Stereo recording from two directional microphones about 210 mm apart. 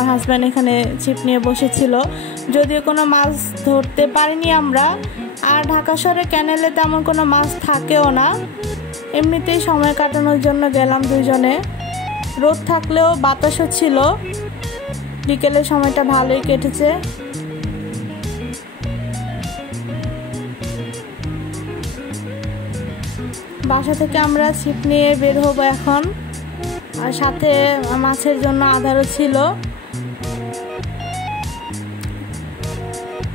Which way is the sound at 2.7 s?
35° left (ahead or behind).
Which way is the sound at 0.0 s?
35° left (ahead or behind).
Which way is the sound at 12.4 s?
25° left (ahead or behind).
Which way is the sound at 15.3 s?
30° left (ahead or behind).